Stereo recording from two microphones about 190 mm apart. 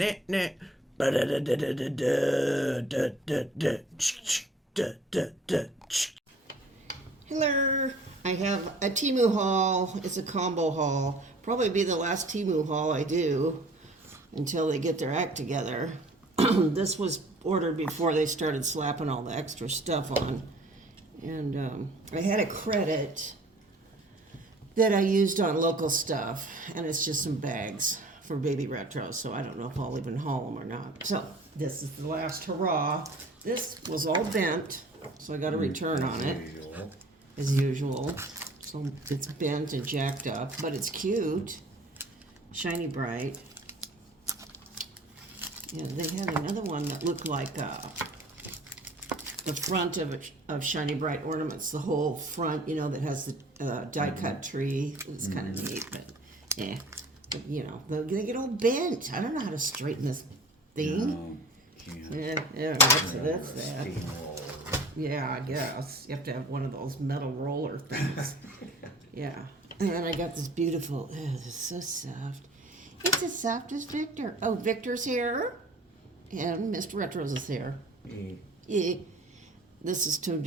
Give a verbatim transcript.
Ne ne? Hello. I have a Temu haul. It's a combo haul. Probably be the last Temu haul I do until they get their act together. This was ordered before they started slapping all the extra stuff on. And um, I had a credit that I used on local stuff, and it's just some bags for baby retros, so I don't know if I'll even haul them or not. So this is the last hurrah. This was all bent, so I got a return on it, as usual. So it's bent and jacked up, but it's cute, shiny bright. Yeah, they had another one that looked like uh, the front of a, of Shiny Bright Ornaments, the whole front, you know, that has the uh, die-cut tree. It's mm-hmm. kind of neat, but yeah. But, you know, they get all bent. I don't know how to straighten this thing. No, yeah, yeah, that's, that's that. Yeah, I guess. You have to have one of those metal roller things. Yeah. And then I got this beautiful, oh, this is so soft. It's as soft as Victor. Oh, Victor's here. And Mister Retros is here. Mm. Yeah. This is tuned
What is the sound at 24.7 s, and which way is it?
Speech, 45° right (ahead or behind).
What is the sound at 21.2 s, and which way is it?
Speech, 40° right (ahead or behind).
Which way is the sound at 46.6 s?
40° right (ahead or behind).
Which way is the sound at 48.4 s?
10° right (ahead or behind).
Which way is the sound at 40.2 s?
45° right (ahead or behind).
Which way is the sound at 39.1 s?
45° right (ahead or behind).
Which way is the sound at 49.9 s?
45° right (ahead or behind).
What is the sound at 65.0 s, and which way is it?
Speech, 50° right (ahead or behind).